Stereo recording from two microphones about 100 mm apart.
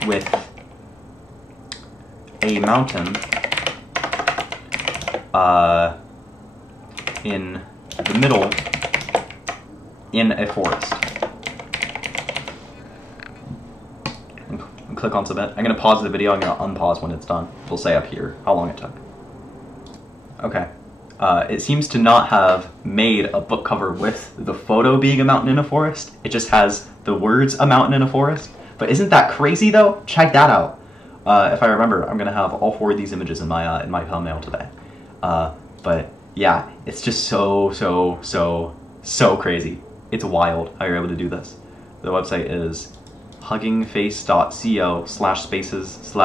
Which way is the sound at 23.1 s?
10° left (ahead or behind).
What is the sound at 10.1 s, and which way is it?
Speech, 5° left (ahead or behind).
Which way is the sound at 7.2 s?
5° left (ahead or behind).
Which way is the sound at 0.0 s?
10° right (ahead or behind).